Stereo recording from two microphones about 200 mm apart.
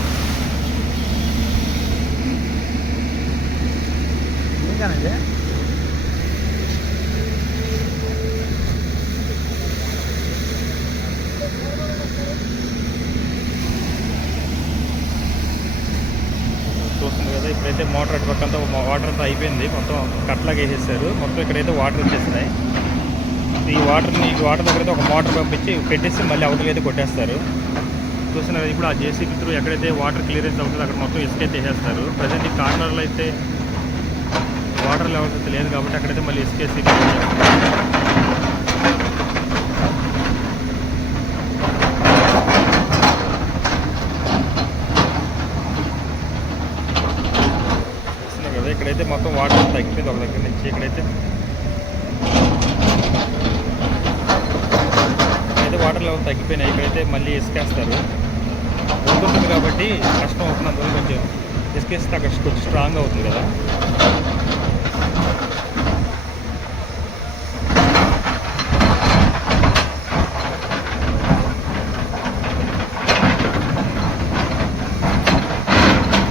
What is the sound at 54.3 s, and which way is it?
Train, 15° right (ahead or behind).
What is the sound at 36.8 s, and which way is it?
Wood, centre (ahead or behind).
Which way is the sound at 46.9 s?
25° right (ahead or behind).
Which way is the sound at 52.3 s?
30° right (ahead or behind).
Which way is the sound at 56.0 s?
Centre (ahead or behind).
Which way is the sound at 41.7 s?
10° right (ahead or behind).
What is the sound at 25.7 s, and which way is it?
Speech, 5° left (ahead or behind).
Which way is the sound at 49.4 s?
25° right (ahead or behind).